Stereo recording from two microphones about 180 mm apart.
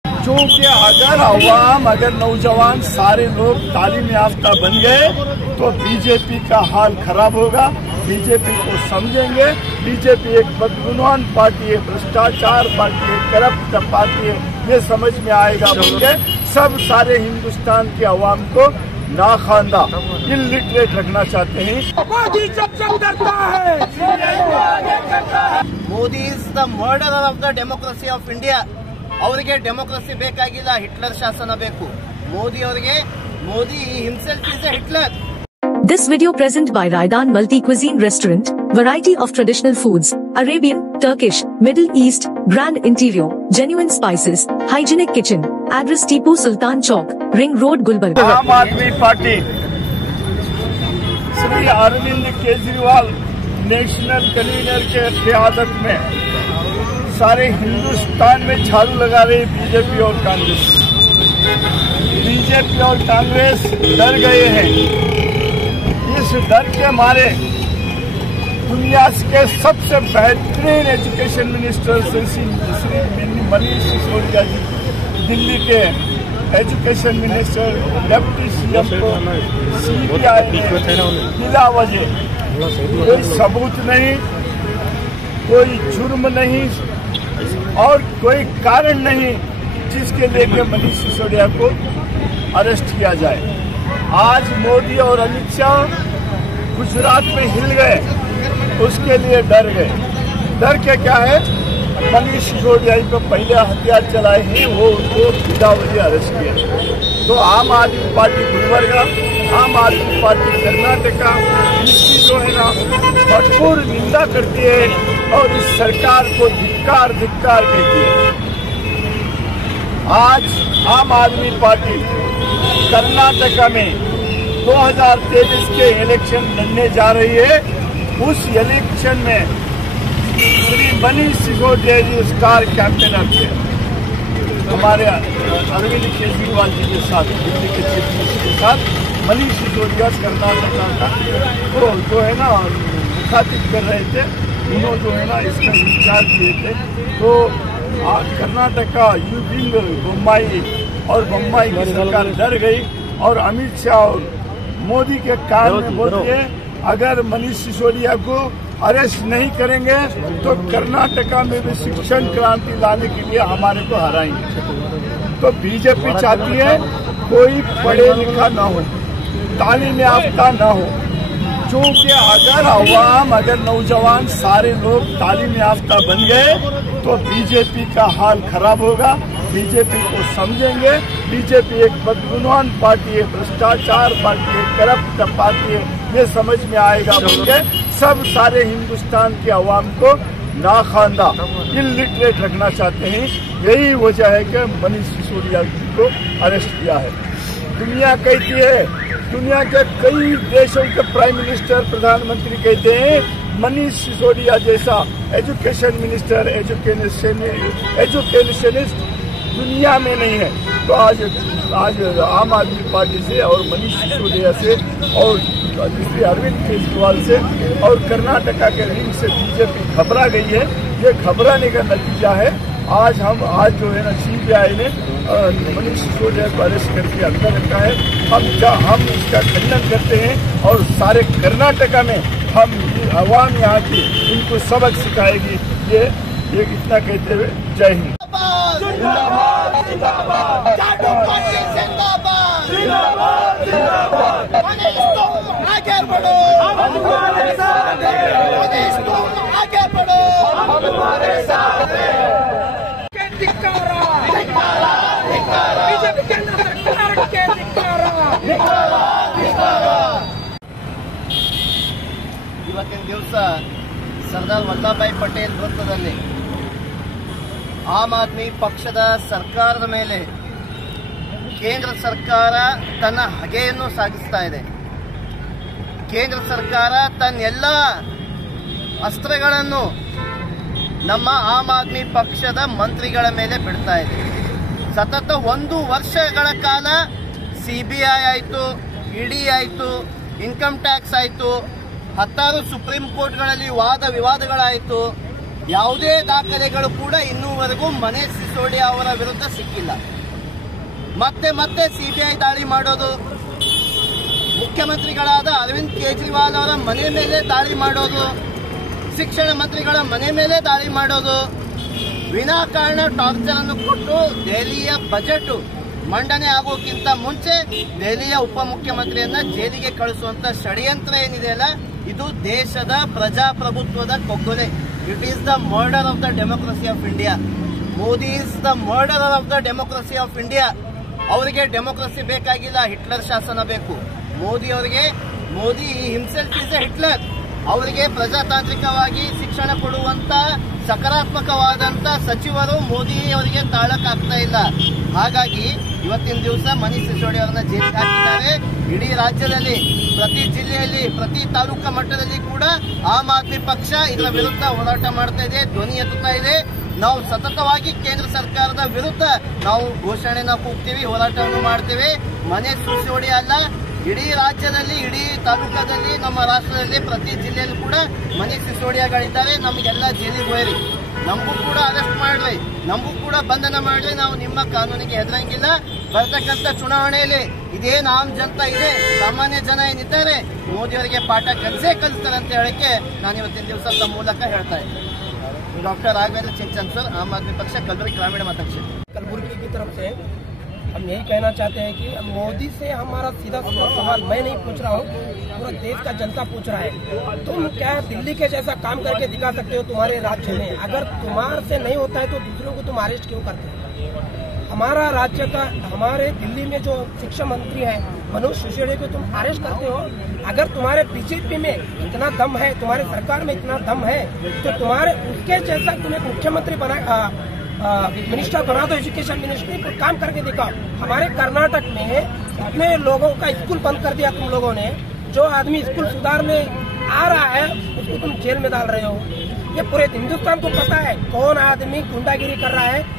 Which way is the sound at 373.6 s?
5° right (ahead or behind).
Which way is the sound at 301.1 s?
35° right (ahead or behind).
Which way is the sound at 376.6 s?
5° right (ahead or behind).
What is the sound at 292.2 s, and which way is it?
Speech, 5° right (ahead or behind).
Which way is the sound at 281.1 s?
5° right (ahead or behind).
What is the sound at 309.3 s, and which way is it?
Speech, 30° right (ahead or behind).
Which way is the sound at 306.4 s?
30° right (ahead or behind).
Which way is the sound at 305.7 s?
10° right (ahead or behind).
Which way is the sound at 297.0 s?
35° right (ahead or behind).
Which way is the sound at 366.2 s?
5° right (ahead or behind).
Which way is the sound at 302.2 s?
10° right (ahead or behind).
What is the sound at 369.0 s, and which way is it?
Speech, 10° right (ahead or behind).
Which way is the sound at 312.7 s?
35° right (ahead or behind).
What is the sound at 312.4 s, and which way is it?
Speech, 10° right (ahead or behind).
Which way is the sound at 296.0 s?
30° right (ahead or behind).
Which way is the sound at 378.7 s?
30° right (ahead or behind).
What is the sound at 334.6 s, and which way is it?
Speech, 10° right (ahead or behind).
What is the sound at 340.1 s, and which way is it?
Speech, 10° right (ahead or behind).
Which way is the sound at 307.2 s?
30° right (ahead or behind).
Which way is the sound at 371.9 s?
5° right (ahead or behind).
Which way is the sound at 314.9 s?
30° right (ahead or behind).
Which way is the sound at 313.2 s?
10° right (ahead or behind).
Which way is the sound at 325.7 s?
10° right (ahead or behind).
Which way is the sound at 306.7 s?
10° right (ahead or behind).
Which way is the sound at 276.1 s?
5° right (ahead or behind).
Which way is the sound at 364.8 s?
5° right (ahead or behind).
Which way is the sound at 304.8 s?
35° right (ahead or behind).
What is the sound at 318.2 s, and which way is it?
Speech, 30° right (ahead or behind).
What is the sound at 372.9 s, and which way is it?
Speech, 25° right (ahead or behind).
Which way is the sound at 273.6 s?
5° right (ahead or behind).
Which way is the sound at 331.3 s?
10° right (ahead or behind).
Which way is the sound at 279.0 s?
5° right (ahead or behind).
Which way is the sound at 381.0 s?
10° right (ahead or behind).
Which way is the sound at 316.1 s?
5° right (ahead or behind).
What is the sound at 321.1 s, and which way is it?
Speech, 35° right (ahead or behind).